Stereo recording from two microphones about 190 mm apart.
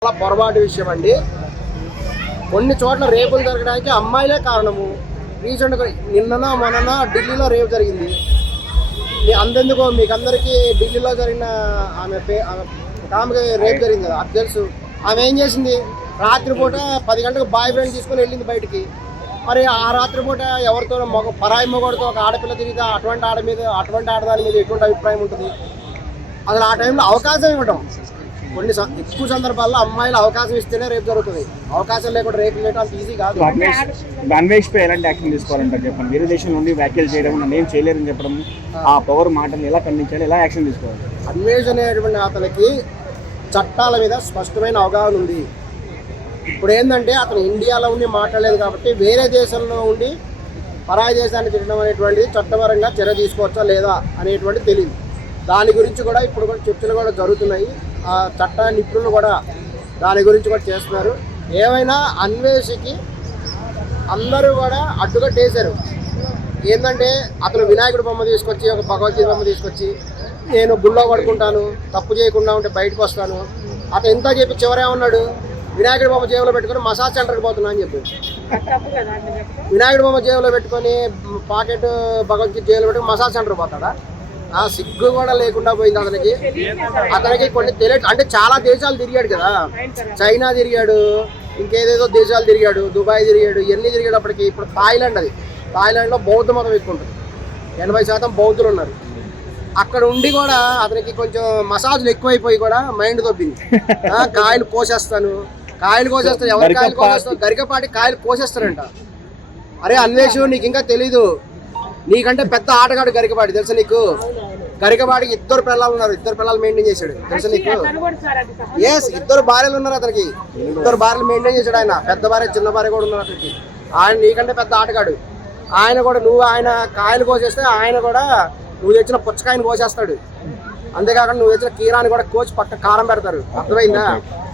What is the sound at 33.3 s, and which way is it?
A man's voice, 45° left (ahead or behind).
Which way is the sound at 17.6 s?
30° left (ahead or behind).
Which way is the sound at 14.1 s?
10° left (ahead or behind).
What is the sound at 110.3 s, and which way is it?
Speech, 45° right (ahead or behind).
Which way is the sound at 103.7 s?
35° left (ahead or behind).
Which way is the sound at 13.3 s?
30° left (ahead or behind).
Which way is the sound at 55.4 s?
5° left (ahead or behind).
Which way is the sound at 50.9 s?
10° left (ahead or behind).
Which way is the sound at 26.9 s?
10° left (ahead or behind).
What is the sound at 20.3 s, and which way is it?
A man's voice, 30° left (ahead or behind).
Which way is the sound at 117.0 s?
45° right (ahead or behind).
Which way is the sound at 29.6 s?
5° left (ahead or behind).